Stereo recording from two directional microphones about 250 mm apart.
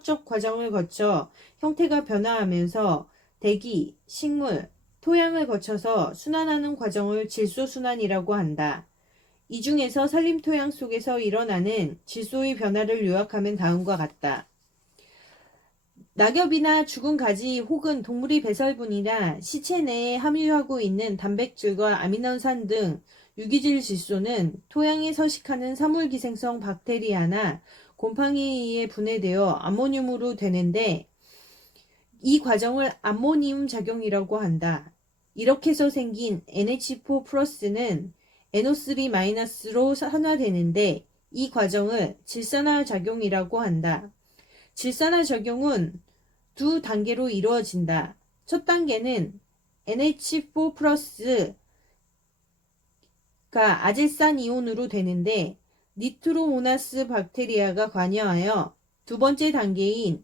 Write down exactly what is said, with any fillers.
적 과정을 거쳐 형태가 변화하면서 대기, 식물, 토양을 거쳐서 순환하는 과정을 질소순환이라고 한다. 이 중에서 산림토양 속에서 일어나는 질소의 변화를 요약하면 다음과 같다. 낙엽이나 죽은 가지 혹은 동물의 배설분이나 시체 내에 함유하고 있는 단백질과 아미노산 등 유기질 질소는 토양에 서식하는 사물기생성 박테리아나 곰팡이에 의해 분해되어 암모늄으로 되는데 이 과정을 암모니움 작용이라고 한다. 이렇게 해서 생긴 엔에이치 사 플러스는 엔오 쓰리 마이너스로 산화되는데 이 과정을 질산화 작용이라고 한다. 질산화 작용은 두 단계로 이루어진다. 첫 단계는 엔에이치 사 플러스가 아질산 이온으로 되는데 니트로모나스 박테리아가 관여하여 두 번째 단계인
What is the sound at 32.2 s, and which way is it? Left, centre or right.
Speech, centre.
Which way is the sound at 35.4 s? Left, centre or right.
Centre.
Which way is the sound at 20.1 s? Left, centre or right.
Centre.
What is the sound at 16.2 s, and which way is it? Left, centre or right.
Speech, centre.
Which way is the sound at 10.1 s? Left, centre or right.
Right.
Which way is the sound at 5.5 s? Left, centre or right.
Centre.